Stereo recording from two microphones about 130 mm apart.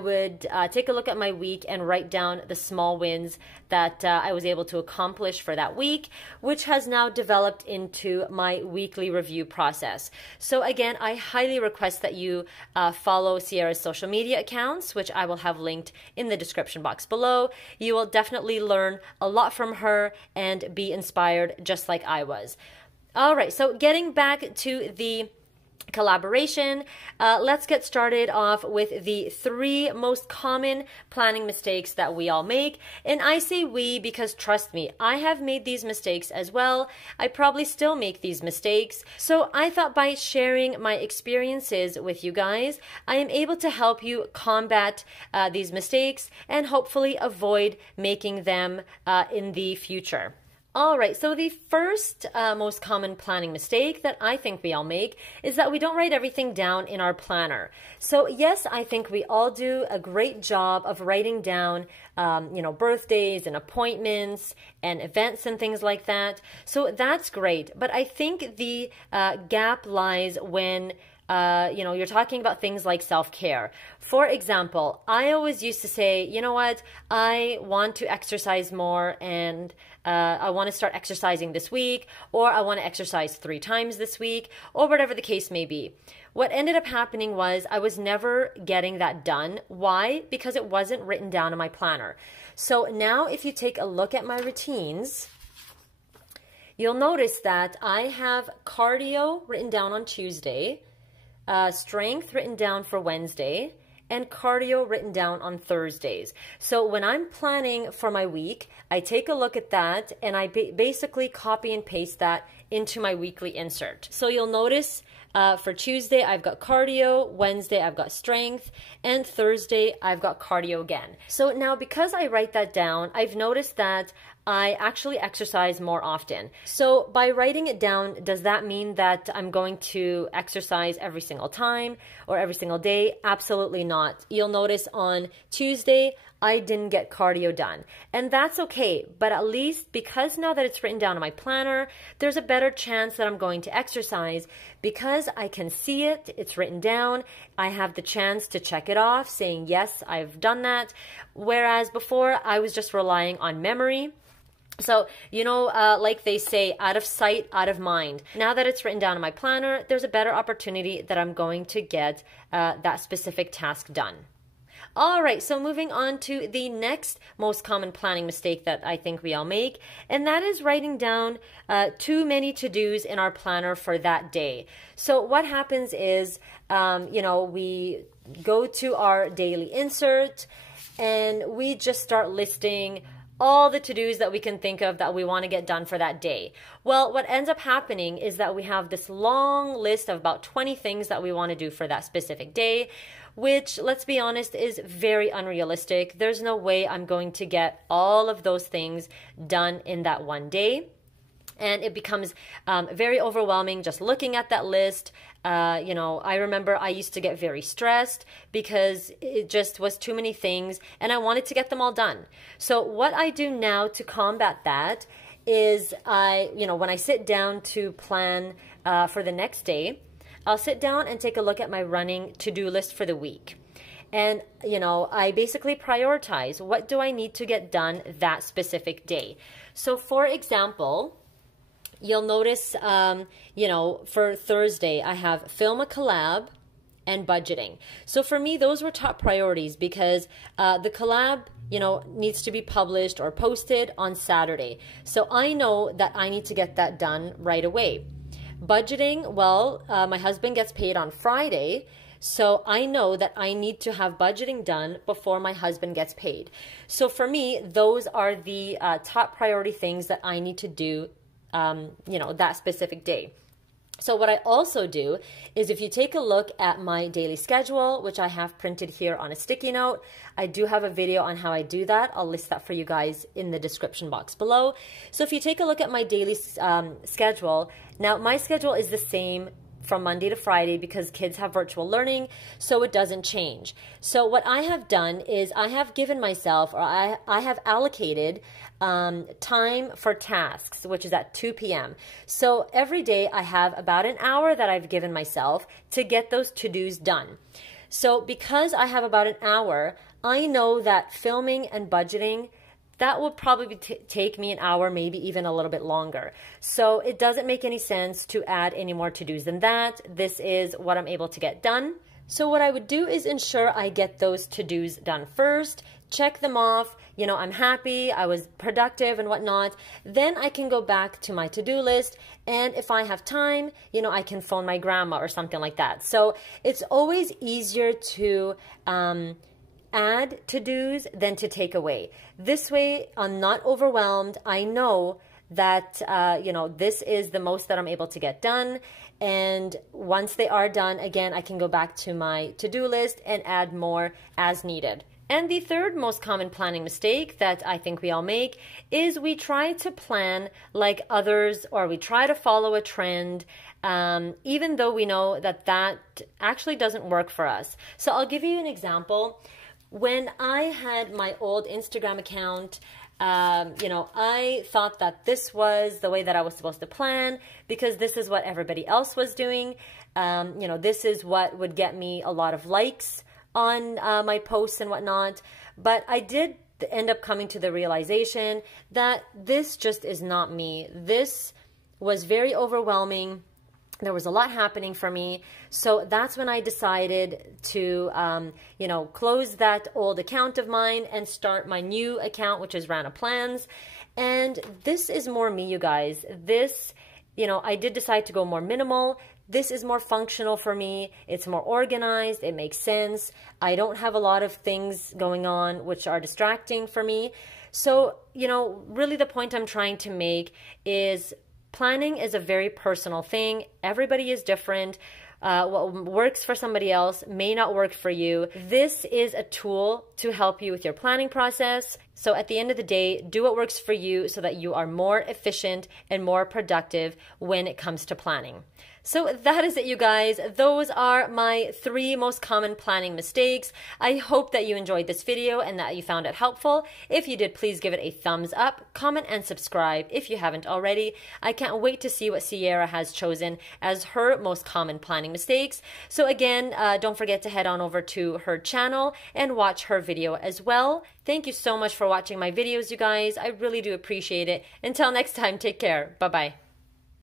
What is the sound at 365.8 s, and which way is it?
A woman's voice, 15° right (ahead or behind).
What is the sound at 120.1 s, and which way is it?
A woman's voice, 25° right (ahead or behind).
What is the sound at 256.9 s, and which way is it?
A woman's voice, 50° right (ahead or behind).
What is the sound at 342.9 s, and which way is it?
A woman's voice, 20° right (ahead or behind).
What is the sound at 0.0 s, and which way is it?
A woman's voice, 20° right (ahead or behind).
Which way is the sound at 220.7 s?
20° right (ahead or behind).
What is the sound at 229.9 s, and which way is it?
A woman's voice, 25° right (ahead or behind).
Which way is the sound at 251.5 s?
35° right (ahead or behind).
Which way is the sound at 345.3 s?
10° right (ahead or behind).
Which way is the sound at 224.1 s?
15° right (ahead or behind).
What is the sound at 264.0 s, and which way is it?
Speech, 40° right (ahead or behind).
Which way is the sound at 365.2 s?
20° right (ahead or behind).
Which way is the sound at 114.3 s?
45° right (ahead or behind).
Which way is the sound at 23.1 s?
Centre (ahead or behind).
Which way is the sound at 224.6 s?
25° right (ahead or behind).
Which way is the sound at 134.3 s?
40° right (ahead or behind).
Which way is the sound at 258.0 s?
10° right (ahead or behind).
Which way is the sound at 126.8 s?
35° right (ahead or behind).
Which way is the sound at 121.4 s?
25° right (ahead or behind).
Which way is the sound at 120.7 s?
15° left (ahead or behind).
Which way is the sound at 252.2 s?
45° right (ahead or behind).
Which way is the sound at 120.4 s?
Centre (ahead or behind).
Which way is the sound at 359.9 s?
15° right (ahead or behind).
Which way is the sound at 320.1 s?
35° right (ahead or behind).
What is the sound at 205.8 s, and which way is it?
A woman's voice, 5° right (ahead or behind).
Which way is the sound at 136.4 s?
25° right (ahead or behind).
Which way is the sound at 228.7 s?
5° right (ahead or behind).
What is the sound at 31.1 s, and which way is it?
A woman's voice, 10° left (ahead or behind).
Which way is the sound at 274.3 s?
45° right (ahead or behind).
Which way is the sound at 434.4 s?
5° right (ahead or behind).